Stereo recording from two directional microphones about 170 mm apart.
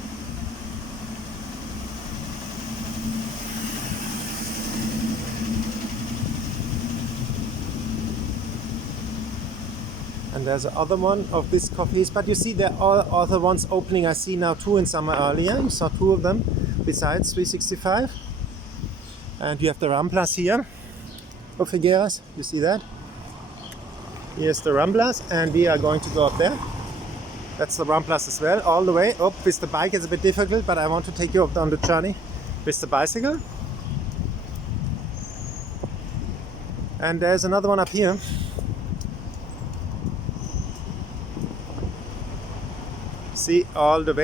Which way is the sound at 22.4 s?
25° right (ahead or behind).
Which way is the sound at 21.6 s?
30° right (ahead or behind).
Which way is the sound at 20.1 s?
10° right (ahead or behind).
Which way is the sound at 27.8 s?
15° right (ahead or behind).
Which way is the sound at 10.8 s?
30° right (ahead or behind).